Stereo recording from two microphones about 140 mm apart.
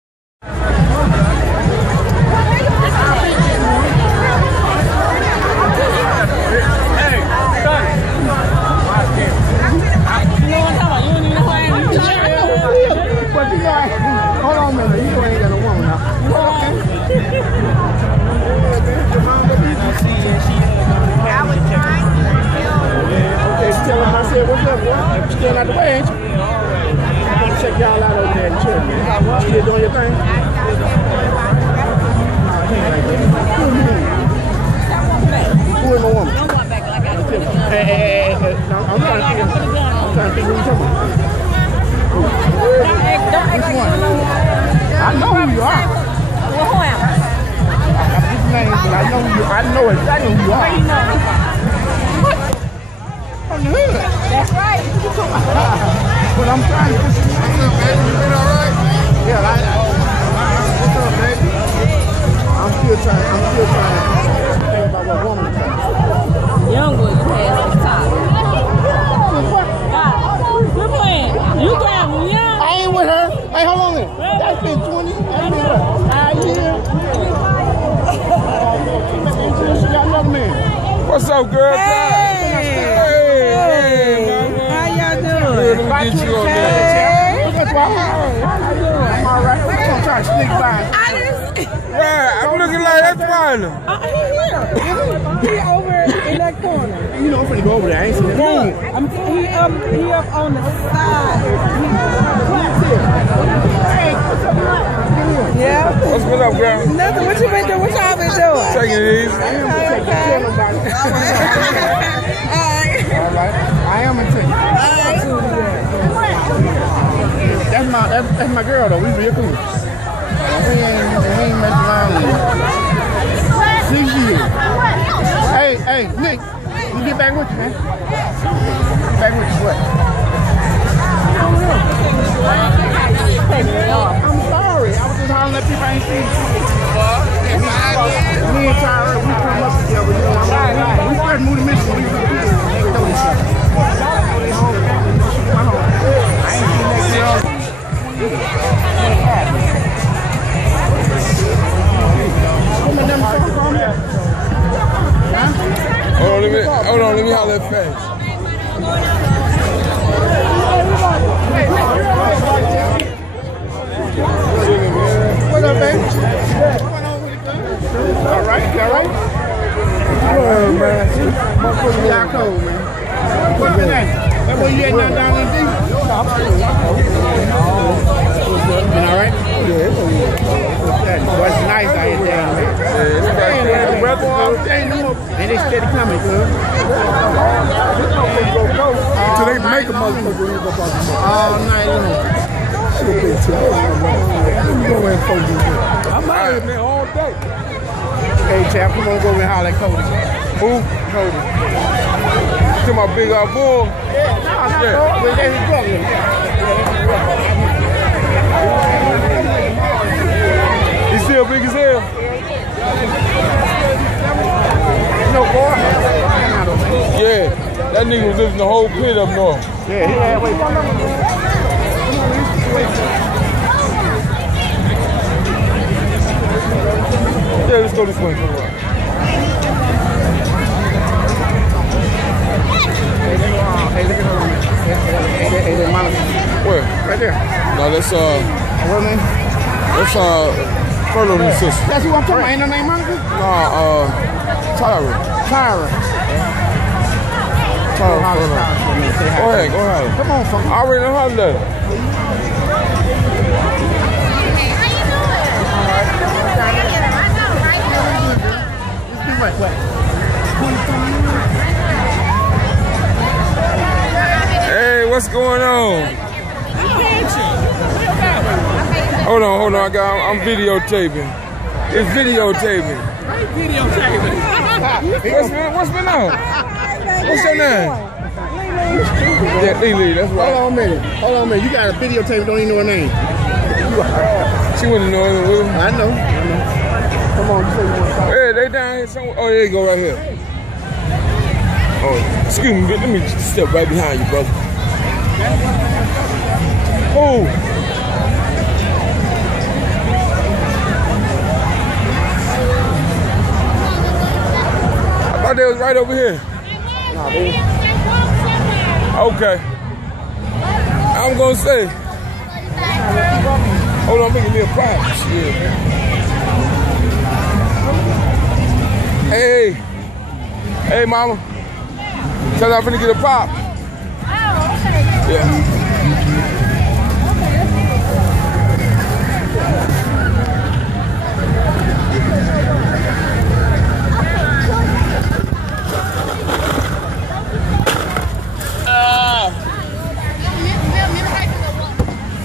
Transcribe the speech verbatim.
Hold on a minute, you ain't got a woman now. Okay, tell him I said, what's up, boy? Still out the way, ain't you? I'm gonna check y'all out over there in the church, man. Still doing your thing? Who is my woman? Hey, hey, hey, hey, I'm trying to figure, I'm trying to figure who you're talking about. I know who you are. Well, who am I? His name, but I know who you are. I know exactly who you are. Where you know me from? What? From the hood. That's right. But I'm trying to get some name. What's up, baby? You been all right? Yeah, I, I, what's up, baby? I'm still trying, I'm still trying to think about what woman is trying to say. Young boy, you had on top. God, quit playing. You grab me, young. I ain't with her. Hey, hold on a minute. That's been twenty. That's been what? Five years. She got another man. What's up, girl? Hey. Hey. Hey. How y'all doing? Let me get you on there. That's why I'm all right. I'm gonna try to sneak by. Right, I'm looking like that's fine. Uh, he's here. He's over in that corner. You know, I'm finna go over there. I ain't seen him. I'm, he up, he up on the side. Yeah. What's good up, girl? Nothing. What you been doing? What y'all been doing? Taking it easy. I am gonna take care of nobody. All right. I am gonna take it. All right. That's my that's, that's my girl though. We real cool. We ain't, we ain't messing around with six years. Hey, hey, Nick, you get back with you, man. Get back with you, what? I'm sorry. I was just hollering at people I ain't seen. Me and Tyra, we come up together. You know, I'm right, right. We started moving to Michigan. We know each other. I ain't seen that girl. Hold on, let me, hold on, let me holler at face. What up, baby? All right, you all right? Word, man. Y'all cold, man. That way you ain't not down in deep. Been all right? What's nice out here down there? And they steady coming, good. So they make a motherfucker leave up on the all night long. I'm out here, man, all day. Hey, chap, come on, go over and holler at Cody. Who? Cody. To my big old bull? Yeah, no, no, yeah. No, but that's his brother. Yeah. He's still big as hell? No boy. Yeah, that nigga was living the whole pit up north. Yeah, he had way back. Yeah, let's go this way. Hey, look at her. Hey, hey, Monica. Where? Right there. No, that's, uh... What name? That's, uh... Furlough and sister. That's who I'm talking about. Ain't her name Monica? No, uh... Tyra. Tyra. Tyra. Go ahead, go ahead. Come on, fucker. I already know how to do it. What? What? Hey, what's going on? Hold on, hold on. I got. I'm videotaping. It's videotaping. Videotaping. what's been What's been on? What's your name? Yeah, Lee Lee. That's right. Hold on a minute. Hold on a minute. You got a videotape. Don't even know her name. She wouldn't know it. I know. I know. Come on, you say you want to stop. Hey, they down here somewhere. Oh, there you go, right here. Oh, excuse me, let me step right behind you, brother. Oh. I thought they was right over here. Nah, baby. Okay. I'm gonna say. Hold on, making me a prize. Yeah. Hey, hey, mama. Tell her I'm finna get a pop. Oh, okay. Yeah.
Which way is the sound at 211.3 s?
50° left (ahead or behind).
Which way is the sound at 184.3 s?
55° left (ahead or behind).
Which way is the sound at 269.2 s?
5° left (ahead or behind).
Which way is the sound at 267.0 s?
45° left (ahead or behind).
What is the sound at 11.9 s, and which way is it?
Chatter, 35° left (ahead or behind).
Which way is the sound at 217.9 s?
45° left (ahead or behind).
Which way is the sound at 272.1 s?
25° left (ahead or behind).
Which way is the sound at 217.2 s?
65° left (ahead or behind).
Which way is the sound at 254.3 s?
25° left (ahead or behind).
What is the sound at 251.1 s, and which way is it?
Speech, 45° left (ahead or behind).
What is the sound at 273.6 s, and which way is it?
Speech, 50° left (ahead or behind).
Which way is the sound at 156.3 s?
90° left.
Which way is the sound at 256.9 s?
30° left (ahead or behind).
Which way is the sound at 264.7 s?
10° left (ahead or behind).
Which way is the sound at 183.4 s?
50° left (ahead or behind).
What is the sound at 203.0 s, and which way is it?
Speech, 90° left.